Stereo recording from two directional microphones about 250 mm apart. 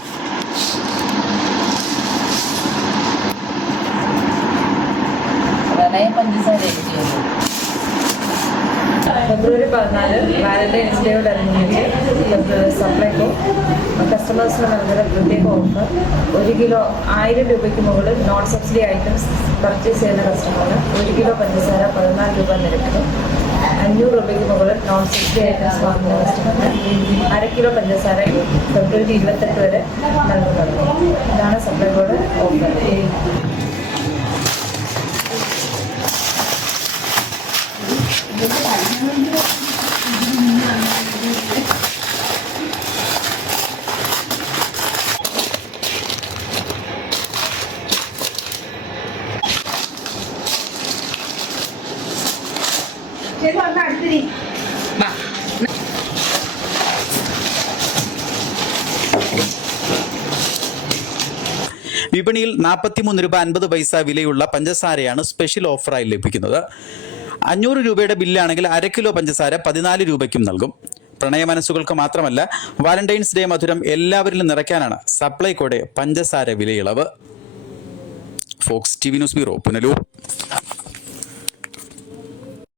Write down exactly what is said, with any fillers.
ഫെബ്രുവരി പതിനാല് വാലന്റൈൻസ് ഡേയോടനുബന്ധിച്ച് സപ്ലൈകോ കസ്റ്റമേഴ്സിന് നൽകുന്ന പ്രത്യേക ഓഫർ ഒരു കിലോ ആയിരം രൂപയ്ക്ക് മുകളിൽ നോൺ സബ്സിഡി ഐറ്റംസ് പർച്ചേസ് ചെയ്യുന്ന കസ്റ്റമറിന് ഒരു കിലോ പഞ്ചസാര പതിനാല് രൂപ നിരക്കിലും അഞ്ഞൂറ് രൂപയ്ക്ക് മുകളിൽ നോൺ സബ്സിഡി ഐറ്റംസ് വാങ്ങുന്ന കസ്റ്റമറിന് അര കിലോ പഞ്ചസാര ഫെബ്രുവരി ഇരുപത്തെട്ട് വരെ നൽകുന്നത്. ഇതാണ് സപ്ലൈകോയുടെ ഓഫർ. വിപണിയിൽ നാൽപ്പത്തിമൂന്ന് രൂപ അൻപത് പൈസ വിലയുള്ള പഞ്ചസാരയാണ് സ്പെഷ്യൽ ഓഫറായി ലഭിക്കുന്നത്. അഞ്ഞൂറ് രൂപയുടെ ബില്ലാണെങ്കിൽ അര കിലോ പഞ്ചസാര പതിനാല് രൂപയ്ക്കും നൽകും. പ്രണയ മനസ്സുകൾക്ക് മാത്രമല്ല, വാലന്റൈൻസ് ഡേ മധുരം എല്ലാവരിലും നിറയ്ക്കാനാണ് സപ്ലൈകോയുടെ പഞ്ചസാര വിലയിളവ്. Fox T V news bureau, Punalur.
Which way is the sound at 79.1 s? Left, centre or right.
Left.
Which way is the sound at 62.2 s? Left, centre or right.
Left.